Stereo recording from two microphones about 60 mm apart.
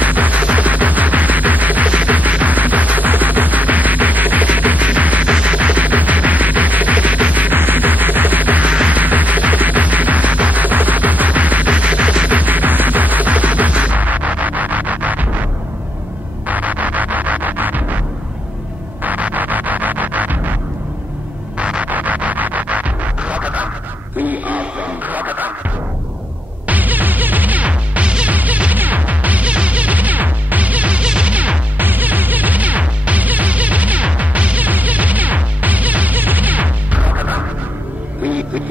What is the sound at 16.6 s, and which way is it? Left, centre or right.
Rub, right.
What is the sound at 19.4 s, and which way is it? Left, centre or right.
Music, right.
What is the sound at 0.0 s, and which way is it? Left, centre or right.
Music, right.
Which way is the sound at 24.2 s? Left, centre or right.
Right.